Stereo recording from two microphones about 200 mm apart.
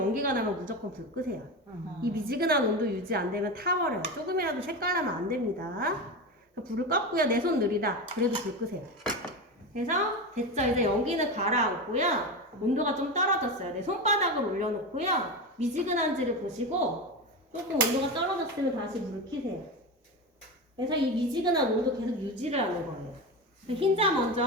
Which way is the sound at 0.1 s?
45° right (ahead or behind).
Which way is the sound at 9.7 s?
40° right (ahead or behind).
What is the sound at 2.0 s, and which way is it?
A woman's voice, 50° right (ahead or behind).